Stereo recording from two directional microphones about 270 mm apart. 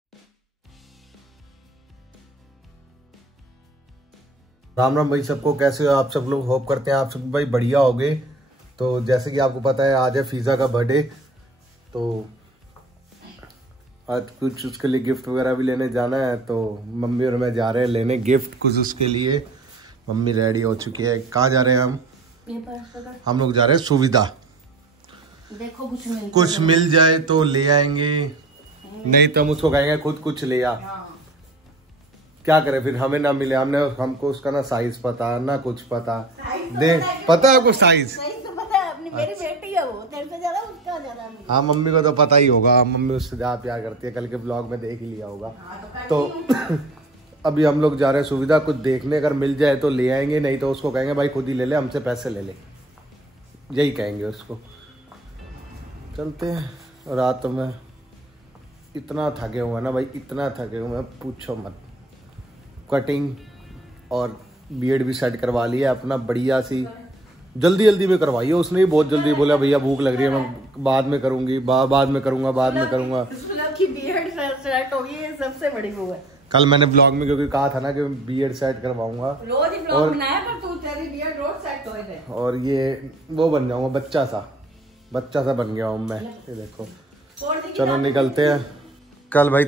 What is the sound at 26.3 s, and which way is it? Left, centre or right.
A man's voice, centre.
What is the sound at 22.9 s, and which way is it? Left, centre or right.
A man's voice, centre.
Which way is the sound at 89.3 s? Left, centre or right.
Centre.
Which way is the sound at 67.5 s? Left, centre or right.
Centre.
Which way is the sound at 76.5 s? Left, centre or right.
Centre.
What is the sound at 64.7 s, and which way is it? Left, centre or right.
Speech, centre.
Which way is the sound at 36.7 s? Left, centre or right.
Centre.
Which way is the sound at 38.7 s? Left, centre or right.
Centre.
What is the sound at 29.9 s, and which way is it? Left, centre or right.
A man's voice, centre.